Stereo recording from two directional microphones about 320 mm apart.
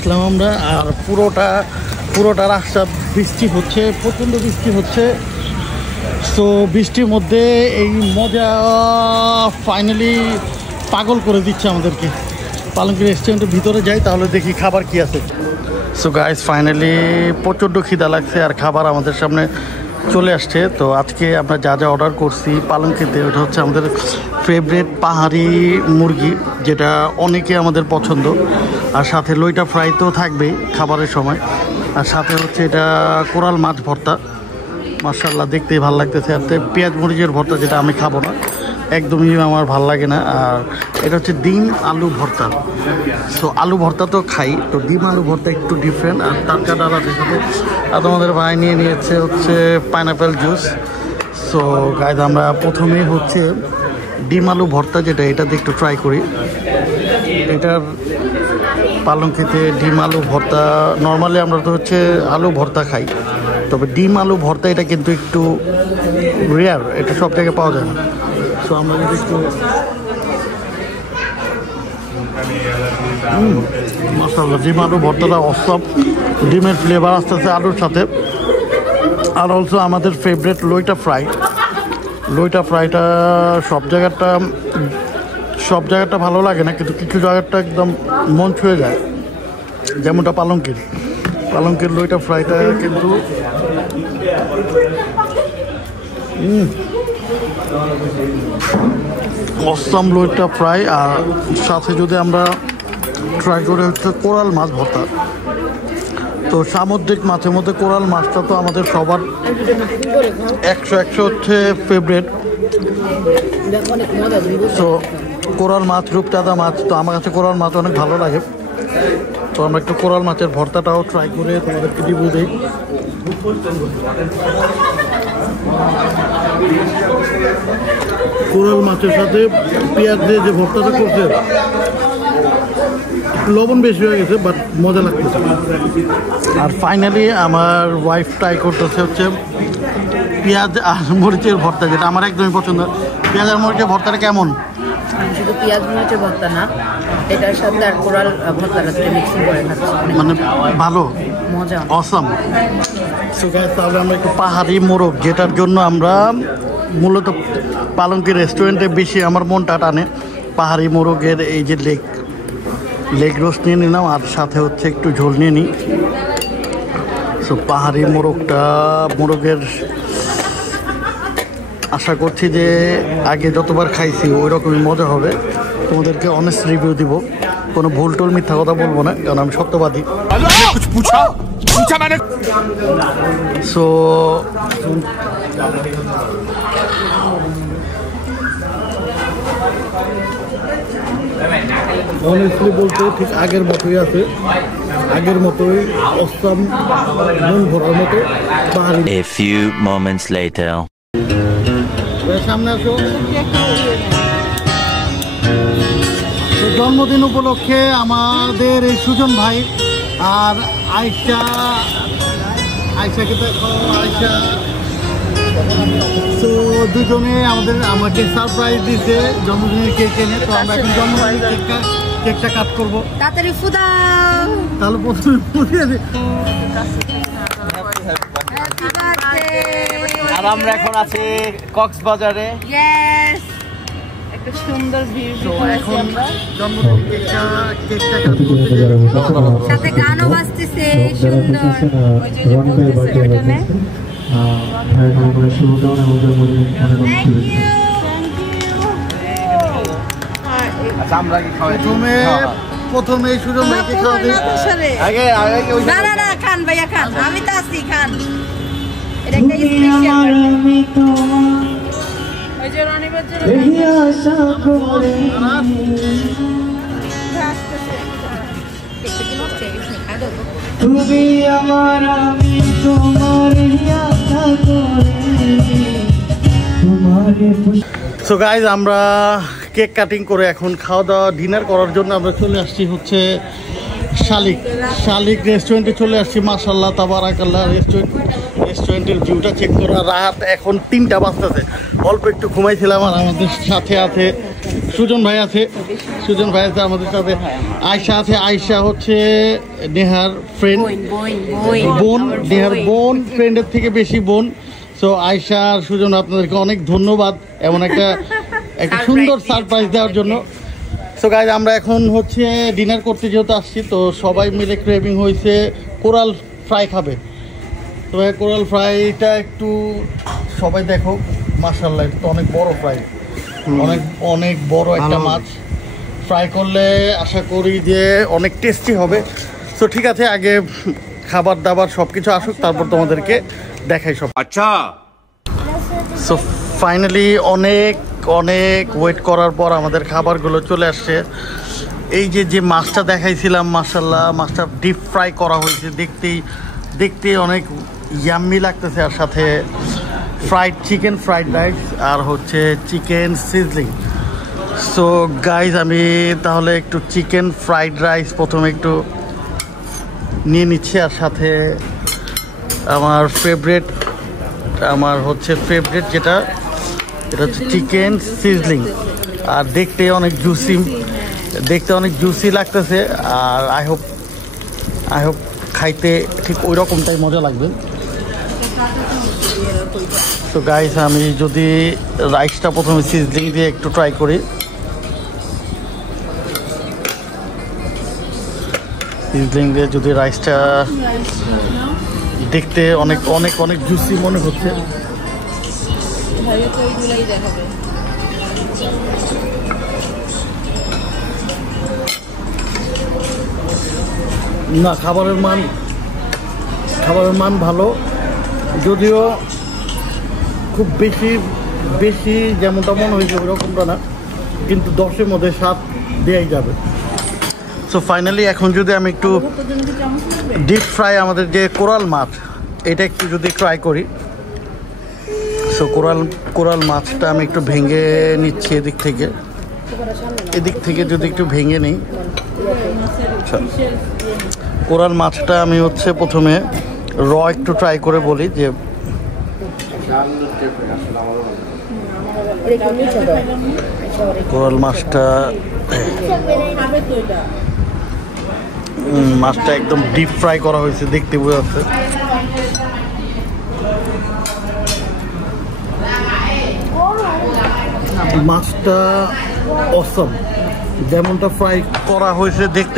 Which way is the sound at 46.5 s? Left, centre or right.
Centre.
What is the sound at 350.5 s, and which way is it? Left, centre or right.
Mantra, centre.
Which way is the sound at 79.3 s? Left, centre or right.
Centre.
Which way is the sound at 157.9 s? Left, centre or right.
Centre.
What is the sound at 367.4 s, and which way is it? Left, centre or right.
Mantra, centre.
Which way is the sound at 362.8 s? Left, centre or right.
Centre.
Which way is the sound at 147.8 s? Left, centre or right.
Centre.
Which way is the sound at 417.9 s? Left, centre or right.
Centre.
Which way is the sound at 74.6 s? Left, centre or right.
Centre.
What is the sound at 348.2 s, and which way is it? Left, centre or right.
Speech, centre.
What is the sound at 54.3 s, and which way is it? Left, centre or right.
Speech, centre.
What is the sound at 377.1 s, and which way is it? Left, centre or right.
Speech, centre.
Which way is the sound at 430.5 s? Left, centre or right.
Centre.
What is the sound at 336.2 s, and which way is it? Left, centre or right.
A man's voice, centre.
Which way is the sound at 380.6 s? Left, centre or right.
Centre.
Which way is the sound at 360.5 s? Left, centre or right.
Centre.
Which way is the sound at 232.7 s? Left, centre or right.
Left.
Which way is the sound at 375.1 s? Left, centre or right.
Centre.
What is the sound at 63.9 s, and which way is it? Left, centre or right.
Speech, centre.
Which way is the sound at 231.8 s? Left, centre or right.
Centre.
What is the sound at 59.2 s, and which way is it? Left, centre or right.
Speech, centre.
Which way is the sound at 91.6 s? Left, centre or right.
Centre.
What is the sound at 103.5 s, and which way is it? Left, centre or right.
Speech, centre.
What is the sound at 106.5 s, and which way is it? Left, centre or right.
Speech, centre.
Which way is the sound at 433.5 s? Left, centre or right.
Centre.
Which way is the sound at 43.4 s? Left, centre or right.
Centre.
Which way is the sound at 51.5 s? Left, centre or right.
Centre.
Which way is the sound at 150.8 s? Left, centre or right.
Centre.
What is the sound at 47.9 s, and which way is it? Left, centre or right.
Speech, centre.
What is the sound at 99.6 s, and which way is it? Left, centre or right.
A man's voice, centre.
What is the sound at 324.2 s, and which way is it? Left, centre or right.
A man's voice, centre.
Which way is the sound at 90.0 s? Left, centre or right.
Centre.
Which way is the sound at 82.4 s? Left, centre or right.
Centre.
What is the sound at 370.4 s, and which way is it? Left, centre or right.
Speech, centre.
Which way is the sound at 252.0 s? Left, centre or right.
Centre.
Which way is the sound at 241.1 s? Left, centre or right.
Left.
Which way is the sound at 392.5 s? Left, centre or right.
Centre.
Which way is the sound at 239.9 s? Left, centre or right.
Left.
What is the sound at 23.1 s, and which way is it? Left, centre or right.
Mantra, centre.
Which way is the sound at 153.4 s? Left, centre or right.
Left.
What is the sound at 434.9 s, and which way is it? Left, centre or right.
Speech, centre.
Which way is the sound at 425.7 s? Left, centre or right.
Centre.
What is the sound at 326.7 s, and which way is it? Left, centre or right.
A man's voice, centre.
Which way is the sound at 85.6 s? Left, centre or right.
Centre.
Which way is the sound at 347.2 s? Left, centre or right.
Centre.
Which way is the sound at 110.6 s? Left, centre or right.
Centre.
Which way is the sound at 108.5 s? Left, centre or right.
Centre.